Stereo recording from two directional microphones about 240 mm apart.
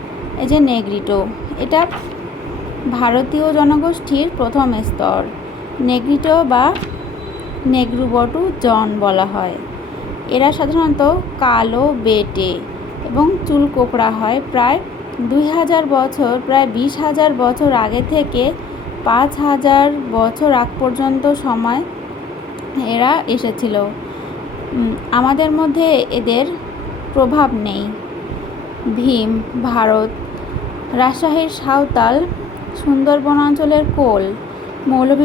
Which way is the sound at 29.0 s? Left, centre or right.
Centre.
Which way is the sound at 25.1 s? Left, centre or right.
Centre.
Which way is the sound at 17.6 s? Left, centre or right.
Centre.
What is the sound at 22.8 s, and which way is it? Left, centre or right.
Speech, centre.